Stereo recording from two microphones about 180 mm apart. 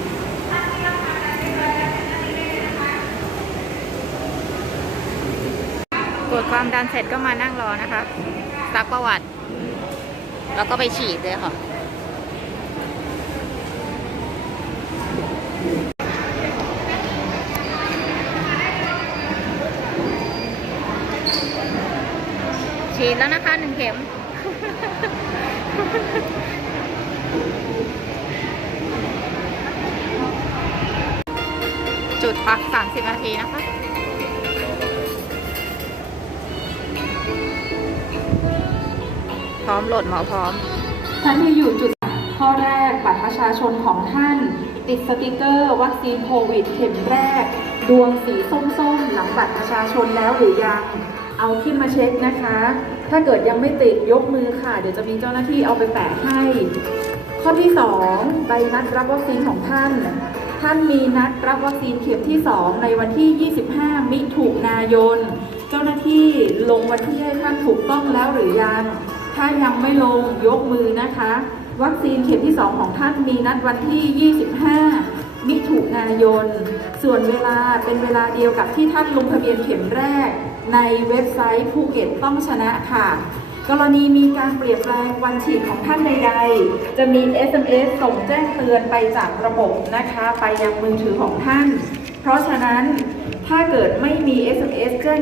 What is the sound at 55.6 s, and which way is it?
A woman's voice, 25° right (ahead or behind).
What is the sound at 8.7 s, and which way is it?
Speech, centre (ahead or behind).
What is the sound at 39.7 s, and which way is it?
Speech, centre (ahead or behind).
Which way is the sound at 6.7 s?
Centre (ahead or behind).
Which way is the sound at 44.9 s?
30° right (ahead or behind).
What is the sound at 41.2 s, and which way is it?
A woman's voice, 25° right (ahead or behind).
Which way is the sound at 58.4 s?
20° right (ahead or behind).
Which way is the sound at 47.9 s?
25° right (ahead or behind).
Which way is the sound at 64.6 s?
25° right (ahead or behind).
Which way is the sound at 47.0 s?
35° right (ahead or behind).